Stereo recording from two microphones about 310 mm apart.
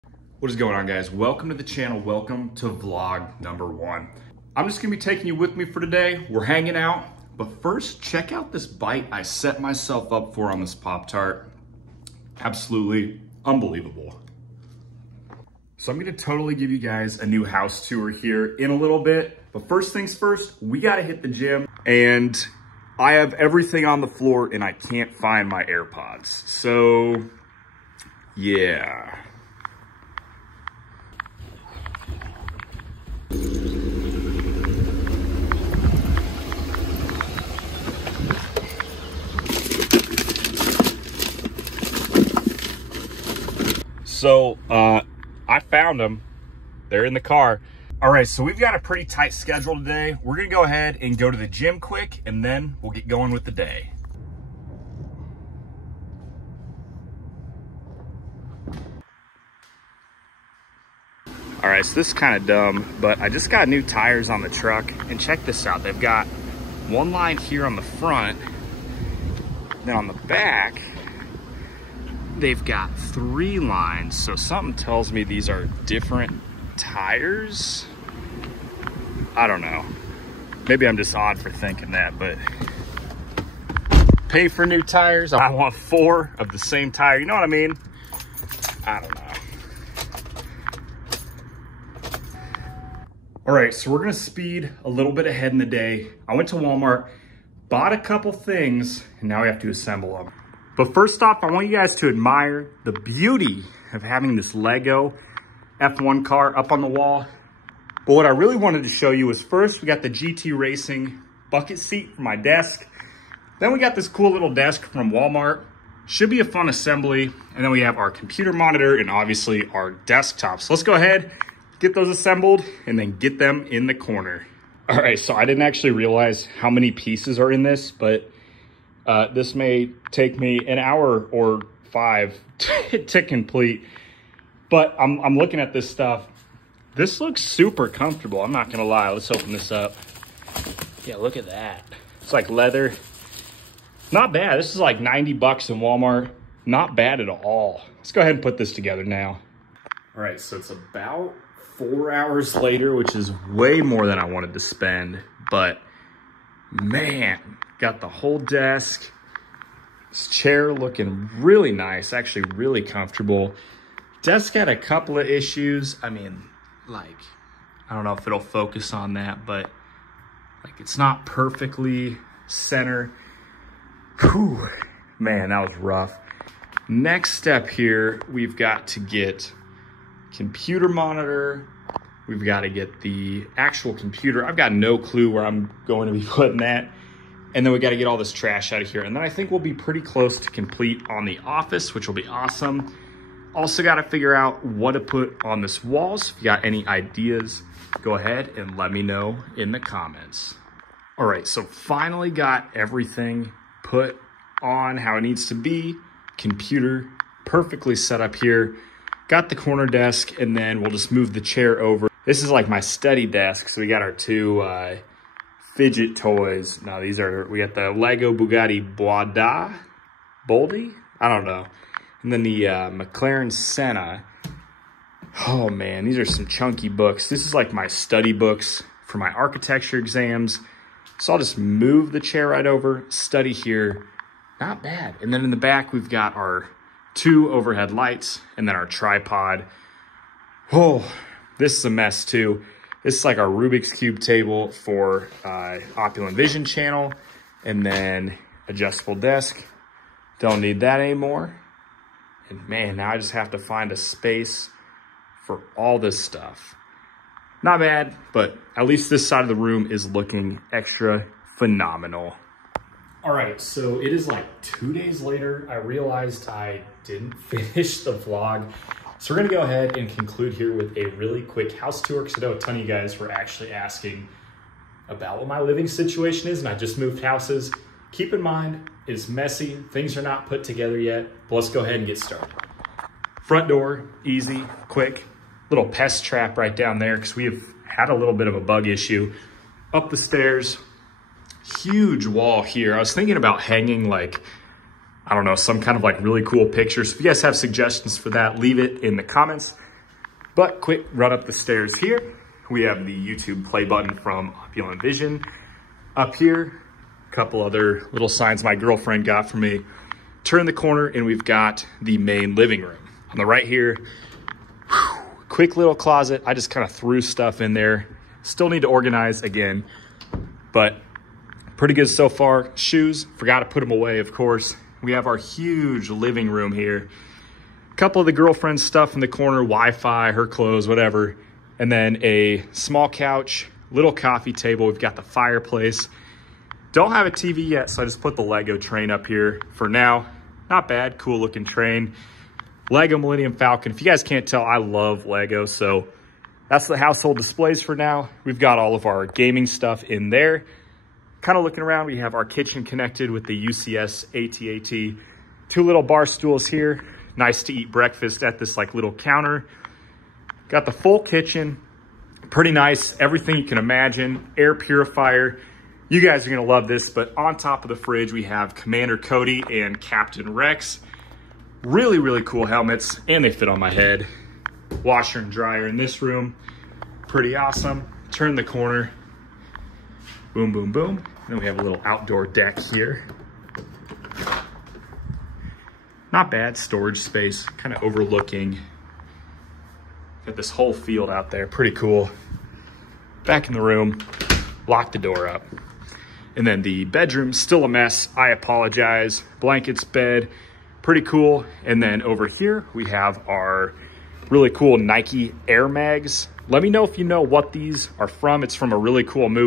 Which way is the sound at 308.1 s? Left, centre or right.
Centre.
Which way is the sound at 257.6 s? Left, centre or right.
Centre.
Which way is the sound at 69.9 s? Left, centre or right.
Centre.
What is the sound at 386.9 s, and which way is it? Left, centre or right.
Speech, centre.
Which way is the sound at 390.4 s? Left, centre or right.
Centre.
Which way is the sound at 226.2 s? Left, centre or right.
Centre.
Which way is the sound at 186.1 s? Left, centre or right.
Left.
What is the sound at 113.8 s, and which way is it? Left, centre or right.
Speech, centre.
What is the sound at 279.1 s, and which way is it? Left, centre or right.
Speech, centre.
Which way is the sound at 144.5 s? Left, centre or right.
Centre.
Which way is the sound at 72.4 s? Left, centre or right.
Centre.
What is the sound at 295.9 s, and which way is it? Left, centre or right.
Speech, centre.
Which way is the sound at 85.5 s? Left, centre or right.
Centre.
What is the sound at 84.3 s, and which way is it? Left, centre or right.
Speech, centre.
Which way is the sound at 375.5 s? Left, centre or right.
Centre.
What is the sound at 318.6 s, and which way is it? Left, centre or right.
Speech, centre.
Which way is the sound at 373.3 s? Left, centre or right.
Right.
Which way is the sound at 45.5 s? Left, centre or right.
Centre.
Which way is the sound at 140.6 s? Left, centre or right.
Centre.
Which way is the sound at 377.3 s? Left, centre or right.
Centre.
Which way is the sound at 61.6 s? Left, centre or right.
Centre.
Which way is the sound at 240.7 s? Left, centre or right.
Centre.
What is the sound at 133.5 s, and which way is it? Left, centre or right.
Speech, centre.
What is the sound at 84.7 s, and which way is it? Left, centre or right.
Speech, right.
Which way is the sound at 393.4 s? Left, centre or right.
Centre.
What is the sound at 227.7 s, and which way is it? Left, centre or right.
Speech, centre.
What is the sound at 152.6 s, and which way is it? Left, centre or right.
Speech, centre.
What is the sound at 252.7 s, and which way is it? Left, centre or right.
A man's voice, centre.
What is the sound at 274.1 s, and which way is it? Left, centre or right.
Speech, centre.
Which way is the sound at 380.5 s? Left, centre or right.
Centre.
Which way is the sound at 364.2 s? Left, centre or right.
Centre.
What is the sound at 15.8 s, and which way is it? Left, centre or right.
A man's voice, centre.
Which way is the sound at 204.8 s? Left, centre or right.
Centre.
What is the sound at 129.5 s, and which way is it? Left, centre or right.
Speech, centre.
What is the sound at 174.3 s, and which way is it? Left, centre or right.
Speech, centre.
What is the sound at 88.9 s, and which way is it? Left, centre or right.
Speech, centre.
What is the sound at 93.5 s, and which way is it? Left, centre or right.
Speech, centre.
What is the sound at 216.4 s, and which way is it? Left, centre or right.
Speech, centre.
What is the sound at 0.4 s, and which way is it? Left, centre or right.
A man's voice, centre.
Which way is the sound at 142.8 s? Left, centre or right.
Centre.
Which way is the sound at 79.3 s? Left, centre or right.
Centre.